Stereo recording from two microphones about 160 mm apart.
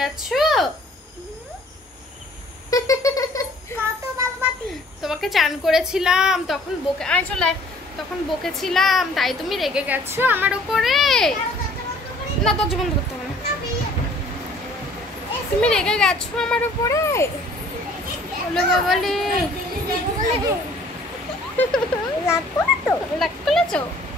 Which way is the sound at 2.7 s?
20° left (ahead or behind).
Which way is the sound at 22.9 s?
Centre (ahead or behind).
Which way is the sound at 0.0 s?
Centre (ahead or behind).